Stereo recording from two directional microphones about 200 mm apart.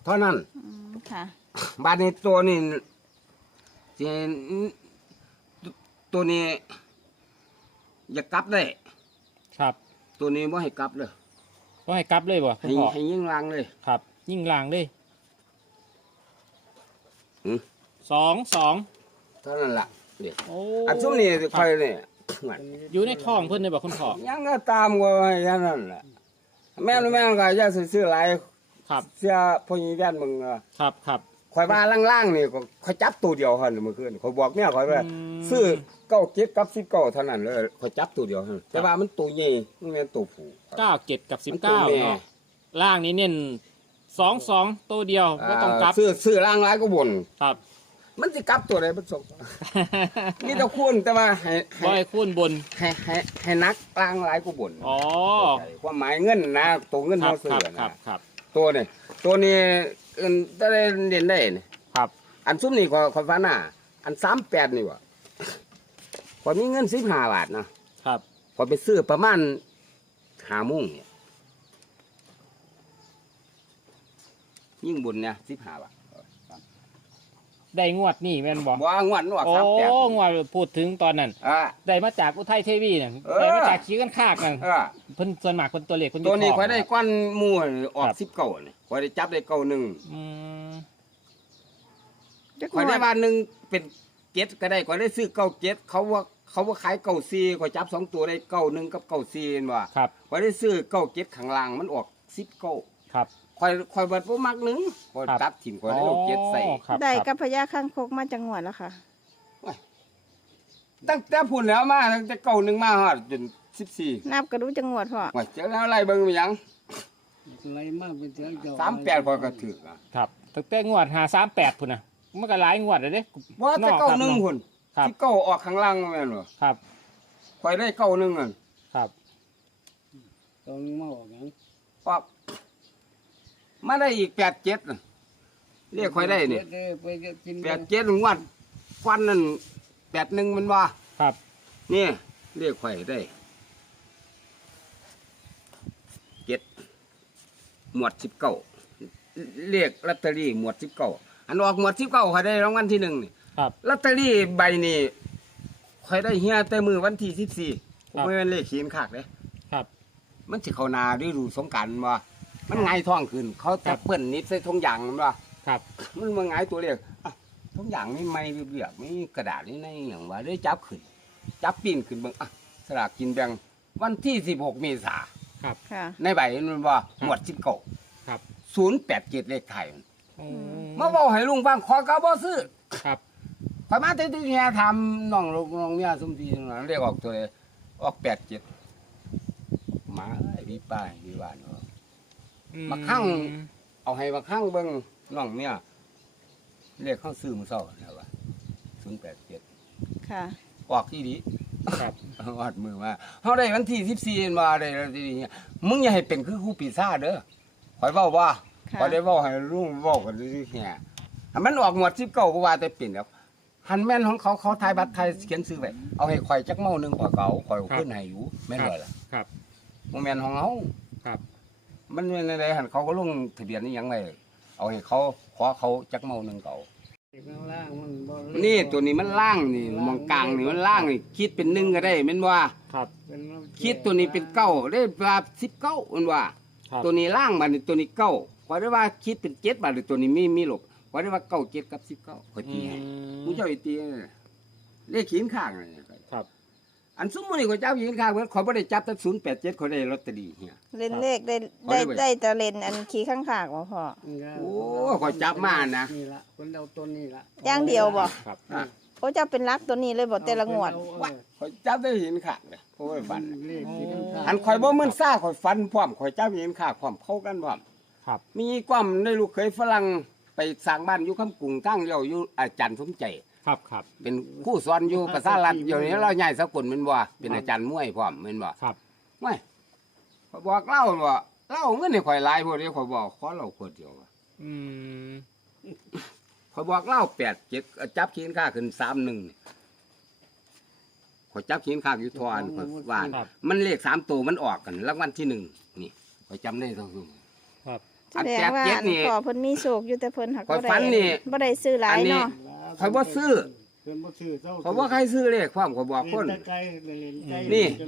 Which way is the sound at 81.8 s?
40° right (ahead or behind).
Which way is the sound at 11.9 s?
40° right (ahead or behind).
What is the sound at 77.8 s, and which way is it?
Speech, 40° right (ahead or behind).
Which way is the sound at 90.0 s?
35° right (ahead or behind).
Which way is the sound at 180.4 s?
45° right (ahead or behind).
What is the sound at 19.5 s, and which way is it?
Speech, 20° left (ahead or behind).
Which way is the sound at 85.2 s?
40° right (ahead or behind).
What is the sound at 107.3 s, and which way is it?
A woman's voice, 5° left (ahead or behind).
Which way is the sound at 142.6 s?
Centre (ahead or behind).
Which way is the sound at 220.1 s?
Centre (ahead or behind).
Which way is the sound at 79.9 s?
40° right (ahead or behind).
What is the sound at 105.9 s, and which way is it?
Speech, 35° right (ahead or behind).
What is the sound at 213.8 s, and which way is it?
A man's voice, 5° right (ahead or behind).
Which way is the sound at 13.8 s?
40° right (ahead or behind).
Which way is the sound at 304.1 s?
40° left (ahead or behind).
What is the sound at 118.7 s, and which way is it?
Speech, centre (ahead or behind).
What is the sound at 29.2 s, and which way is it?
Speech, 10° left (ahead or behind).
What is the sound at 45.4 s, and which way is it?
Speech, 25° left (ahead or behind).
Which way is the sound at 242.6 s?
30° right (ahead or behind).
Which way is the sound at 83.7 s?
45° right (ahead or behind).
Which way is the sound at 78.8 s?
10° right (ahead or behind).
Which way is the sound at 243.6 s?
5° left (ahead or behind).